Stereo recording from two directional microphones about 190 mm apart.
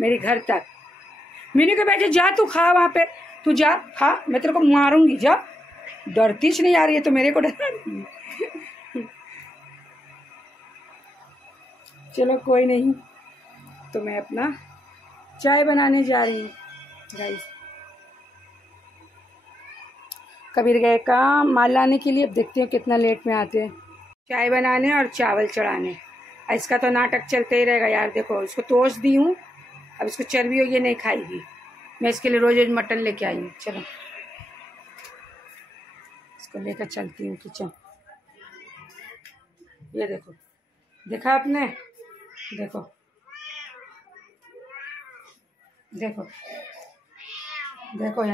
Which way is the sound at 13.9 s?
15° left (ahead or behind).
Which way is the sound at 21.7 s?
10° left (ahead or behind).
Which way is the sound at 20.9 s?
5° right (ahead or behind).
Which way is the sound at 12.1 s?
35° left (ahead or behind).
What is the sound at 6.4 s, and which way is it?
A woman's voice, centre (ahead or behind).